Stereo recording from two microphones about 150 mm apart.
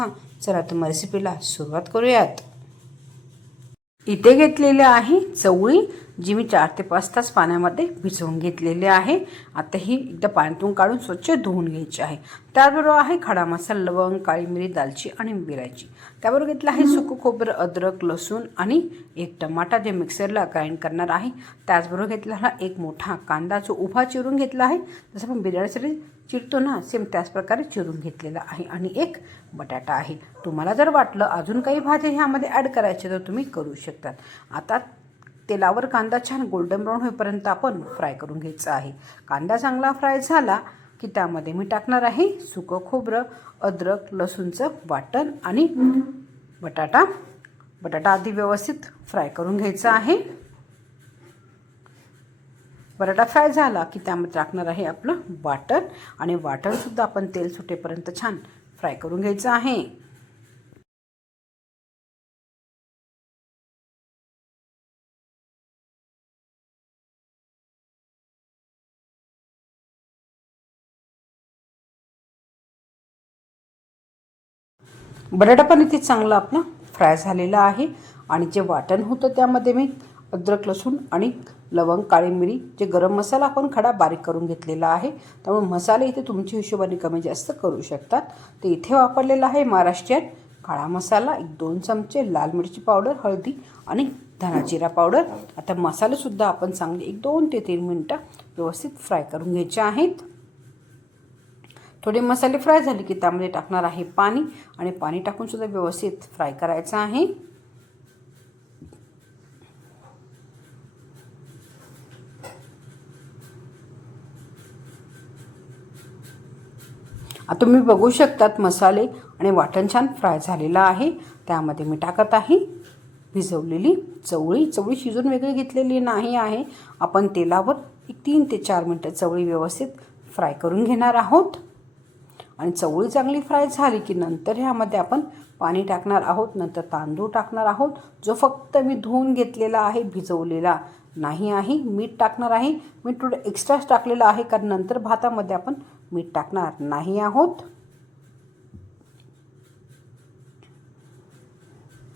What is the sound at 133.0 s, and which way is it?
A woman's voice, centre (ahead or behind).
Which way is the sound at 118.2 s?
Centre (ahead or behind).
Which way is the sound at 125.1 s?
15° right (ahead or behind).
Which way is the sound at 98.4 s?
20° left (ahead or behind).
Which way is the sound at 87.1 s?
Centre (ahead or behind).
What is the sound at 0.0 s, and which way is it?
A woman's voice, centre (ahead or behind).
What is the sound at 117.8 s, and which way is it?
Speech, 25° left (ahead or behind).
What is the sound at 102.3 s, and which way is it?
A woman's voice, 5° right (ahead or behind).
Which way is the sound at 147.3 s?
20° left (ahead or behind).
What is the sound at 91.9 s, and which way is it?
A woman's voice, 15° right (ahead or behind).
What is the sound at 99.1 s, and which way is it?
A woman's voice, centre (ahead or behind).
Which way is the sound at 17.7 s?
5° right (ahead or behind).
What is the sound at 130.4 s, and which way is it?
Speech, 5° right (ahead or behind).